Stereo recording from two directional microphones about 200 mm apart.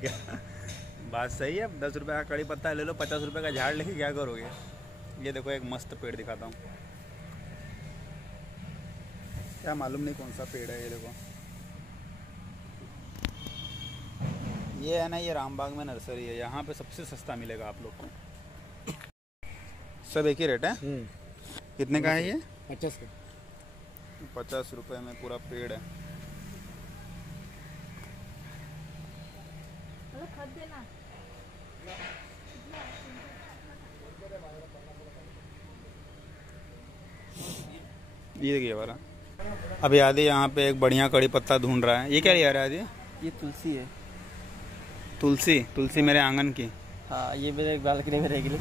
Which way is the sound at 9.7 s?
15° left (ahead or behind).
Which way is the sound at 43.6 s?
15° right (ahead or behind).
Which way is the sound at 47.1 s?
20° right (ahead or behind).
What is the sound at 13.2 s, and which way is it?
Vehicle, 80° left.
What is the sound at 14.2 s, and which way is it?
Vehicle, 50° right (ahead or behind).